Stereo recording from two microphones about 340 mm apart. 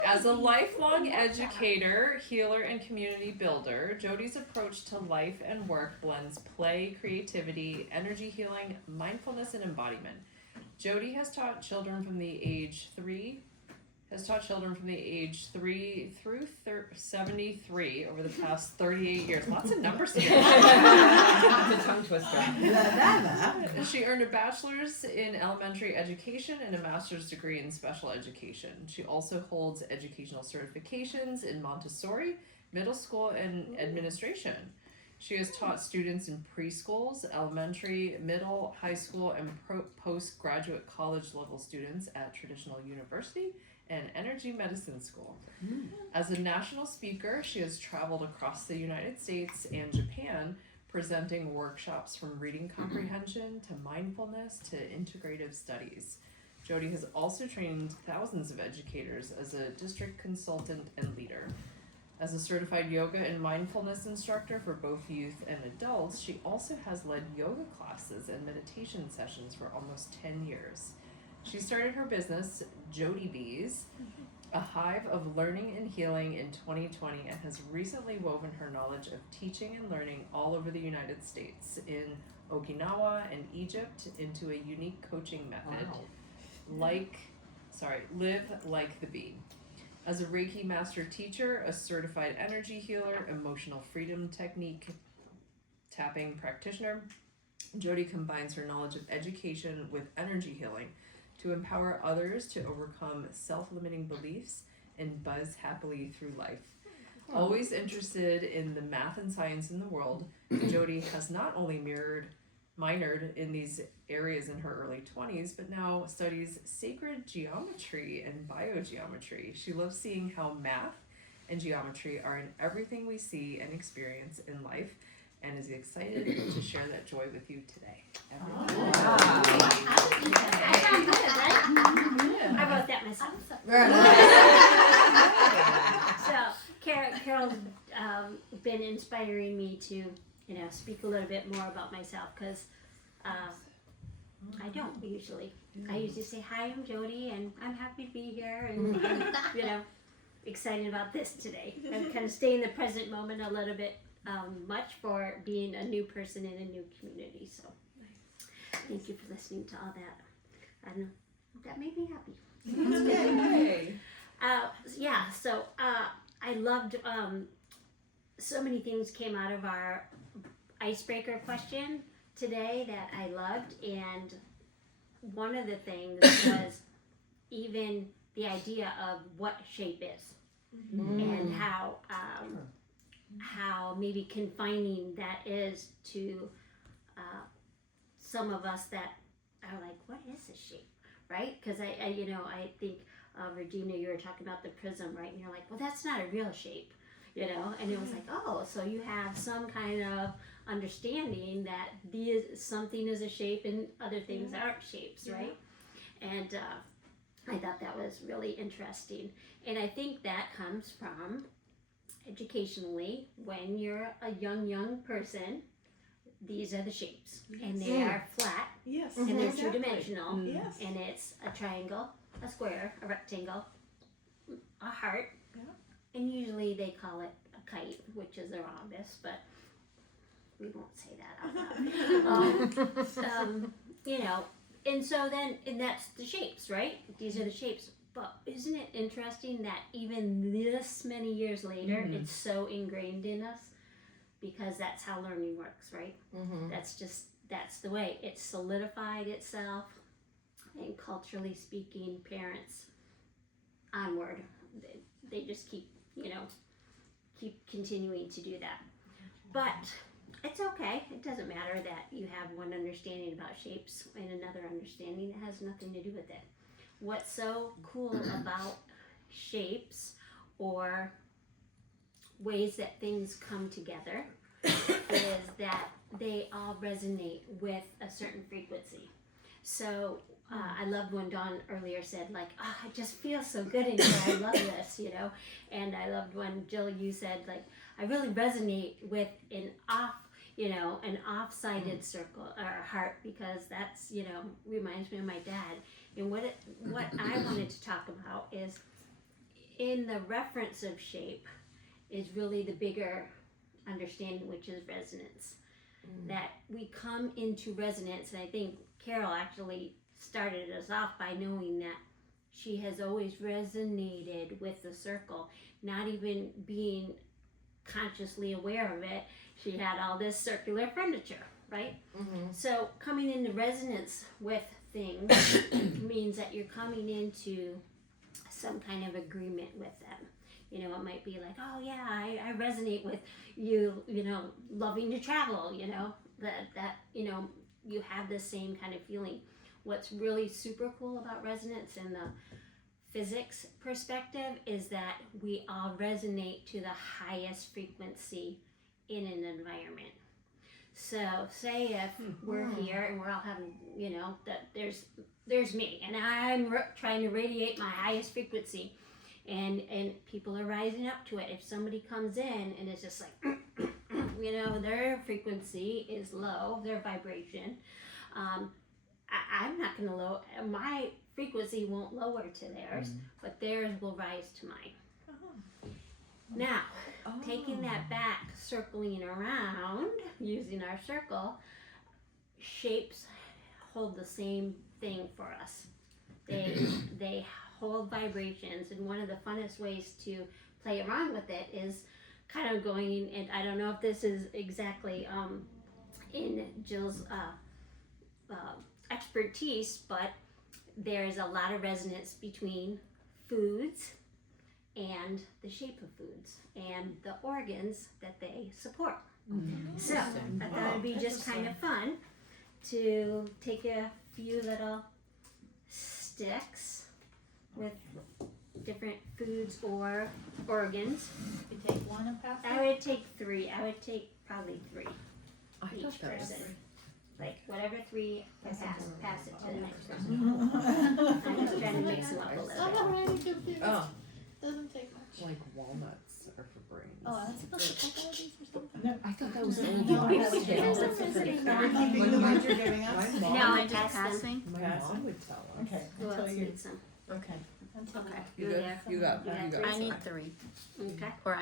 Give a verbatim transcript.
As a lifelong educator, healer, and community builder, Jody's approach to life and work blends play, creativity, energy healing, mindfulness, and embodiment. Jody has taught children from the age three, has taught children from the age three through thir- seventy-three over the past thirty-eight years. Lots of numbers here. It's a tongue twister. She earned a bachelor's in elementary education and a master's degree in special education. She also holds educational certifications in Montessori, middle school, and administration. She has taught students in preschools, elementary, middle, high school, and pro- postgraduate college level students at Traditional University and Energy Medicine School. Mm. As a national speaker, she has traveled across the United States and Japan, presenting workshops from reading comprehension to mindfulness to integrative studies. Jody has also trained thousands of educators as a district consultant and leader. As a certified yoga and mindfulness instructor for both youth and adults, she also has led yoga classes and meditation sessions for almost ten years. She started her business, Jody Bees, a hive of learning and healing in twenty twenty, and has recently woven her knowledge of teaching and learning all over the United States, in Okinawa and Egypt, into a unique coaching method, wow. like, sorry, live like the bee. As a Reiki master teacher, a certified energy healer, emotional freedom technique tapping practitioner, Jody combines her knowledge of education with energy healing to empower others to overcome self-limiting beliefs and buzz happily through life. Always interested in the math and science in the world, Jody has not only mirrored, minored in these areas in her early twenties, but now studies sacred geometry and biogeometry. She loves seeing how math and geometry are in everything we see and experience in life, and is excited to share that joy with you today. Oh, wow. I sound good, right? Yeah. I wrote that myself. So, Carol, Carol's um, been inspiring me to, you know, speak a little bit more about myself, because uh, I don't usually. I usually say, hi, I'm Jody, and I'm happy to be here, and, you know, excited about this today. I'm kind of stay in the present moment a little bit. Um, much for being a new person in a new community, so thank you for listening to all that. I don't know, that made me happy. That's good. uh, yeah, so uh, I loved, um, so many things came out of our icebreaker question today that I loved, and one of the things was even the idea of what shape is, mm-hmm. and how um, how maybe confining that is to uh, some of us that are like, what is a shape, right? Because I, I, you know, I think, uh, Regina, you were talking about the prism, right? And you're like, well, that's not a real shape, you know? And it was like, oh, so you have some kind of understanding that these something is a shape and other things yeah. aren't shapes, yeah. right? And uh, I thought that was really interesting. And I think that comes from educationally, when you're a young, young person, these are the shapes. Yes. And they yeah. are flat. Yes. And they're exactly. two-dimensional. Mm. Yes. And it's a triangle, a square, a rectangle, a heart. Yeah. And usually they call it a kite, which is a rhombus. But we won't say that out loud. um, um, you know, and so then, and that's the shapes, right? These are the shapes. But isn't it interesting that even this many years later, mm-hmm. it's so ingrained in us? Because that's how learning works, right? Mm-hmm. That's just, that's the way. It's solidified itself. And culturally speaking, parents, onward, they, they just keep, you know, keep continuing to do that. But it's okay. It doesn't matter that you have one understanding about shapes and another understanding that has nothing to do with it. What's so cool about shapes or ways that things come together is that they all resonate with a certain frequency. So uh, I loved when Dawn earlier said, like, oh, I just feel so good in here. I love this, you know. And I loved when Jill, you said, like, I really resonate with an off, you know, an off-sided mm. circle or heart, because that's, you know, reminds me of my dad. And what it, what I wanted to talk about is in the reference of shape is really the bigger understanding, which is resonance. Mm. That we come into resonance, and I think Carol actually started us off by knowing that she has always resonated with the circle, not even being consciously aware of it. She had all this circular furniture, right? Mm-hmm. So coming into resonance with things means that you're coming into some kind of agreement with them. You know, it might be like, oh yeah, I, I resonate with you, you know, loving to travel, you know, that, that, you know, you have the same kind of feeling. What's really super cool about resonance in the physics perspective is that we all resonate to the highest frequency in an environment. So say if mm-hmm. we're here and we're all having, you know, that there's there's me and I'm re- trying to radiate my highest frequency, and and people are rising up to it. If somebody comes in and it's just like, you know, their frequency is low, their vibration, um, I, I'm not going to lower, my frequency won't lower to theirs, mm-hmm. but theirs will rise to mine. Oh. Now, oh. taking that back, circling around, using our circle, shapes hold the same thing for us. They they hold vibrations, and one of the funnest ways to play around with it is kind of going, and I don't know if this is exactly um, in Jill's uh, uh, expertise, but there's a lot of resonance between foods and the shape of foods and the organs that they support. Mm-hmm. So I thought it'd be just kind of fun to take a few little sticks with different foods or organs. You take one and pass it? I would take three. I would take probably three I each person. Like whatever three, I pass, pass it to the next person. I'm just trying to mix them up a little bit. I'm already confused. Oh. Doesn't take much. Like walnuts are for brains. Oh, that's supposed to take all of these or something? No, I thought that was only the ones you're giving us? No, I'm just passing. My mom would tell us. Okay. Who else needs some? Okay. Okay. You good? You got, you got. I need three. Okay. Or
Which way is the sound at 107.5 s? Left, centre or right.
Right.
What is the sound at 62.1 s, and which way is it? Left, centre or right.
Speech, right.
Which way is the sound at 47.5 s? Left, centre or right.
Right.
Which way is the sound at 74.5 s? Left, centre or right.
Right.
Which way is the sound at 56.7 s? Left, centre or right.
Right.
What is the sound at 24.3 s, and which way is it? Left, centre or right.
Speech, right.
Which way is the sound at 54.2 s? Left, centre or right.
Right.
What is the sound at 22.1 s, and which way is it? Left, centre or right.
Speech, left.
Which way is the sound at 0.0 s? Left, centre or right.
Right.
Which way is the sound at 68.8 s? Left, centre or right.
Right.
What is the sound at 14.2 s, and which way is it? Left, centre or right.
A woman's voice, right.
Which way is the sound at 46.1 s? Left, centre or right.
Right.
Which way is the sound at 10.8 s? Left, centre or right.
Right.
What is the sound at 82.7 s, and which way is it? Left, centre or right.
Speech, right.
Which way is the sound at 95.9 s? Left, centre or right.
Right.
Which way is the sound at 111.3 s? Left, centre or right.
Right.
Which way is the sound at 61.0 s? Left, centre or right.
Right.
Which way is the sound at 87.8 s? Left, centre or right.
Right.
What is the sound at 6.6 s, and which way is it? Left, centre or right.
A woman's voice, right.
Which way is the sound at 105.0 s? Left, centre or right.
Right.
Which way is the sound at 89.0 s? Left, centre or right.
Right.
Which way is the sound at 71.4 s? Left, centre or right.
Right.